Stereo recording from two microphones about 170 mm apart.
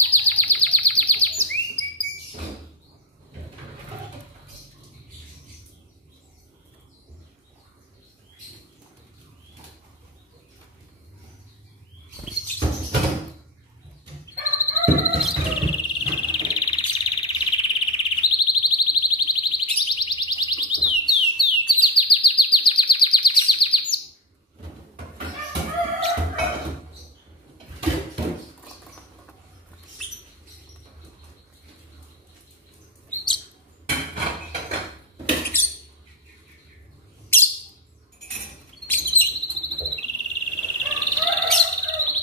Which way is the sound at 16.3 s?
30° left (ahead or behind).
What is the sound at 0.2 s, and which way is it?
Bird, 10° left (ahead or behind).